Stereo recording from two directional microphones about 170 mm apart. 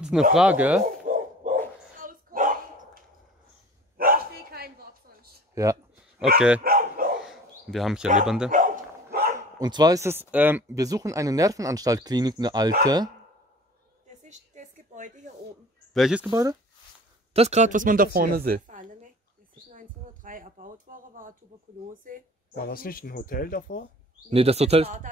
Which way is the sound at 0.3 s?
5° right (ahead or behind).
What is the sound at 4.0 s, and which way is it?
Bow-wow, 60° right (ahead or behind).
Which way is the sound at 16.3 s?
20° right (ahead or behind).